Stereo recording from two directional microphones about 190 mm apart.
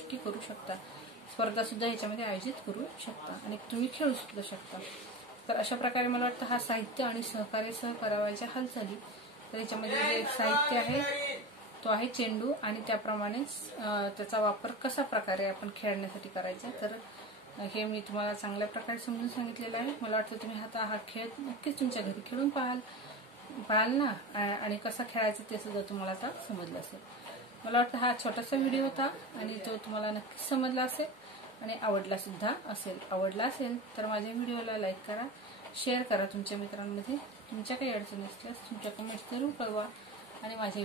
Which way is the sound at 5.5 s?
30° left (ahead or behind).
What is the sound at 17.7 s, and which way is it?
Speech, 25° left (ahead or behind).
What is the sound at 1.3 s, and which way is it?
Speech, 30° left (ahead or behind).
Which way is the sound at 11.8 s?
25° left (ahead or behind).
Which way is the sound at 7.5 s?
30° left (ahead or behind).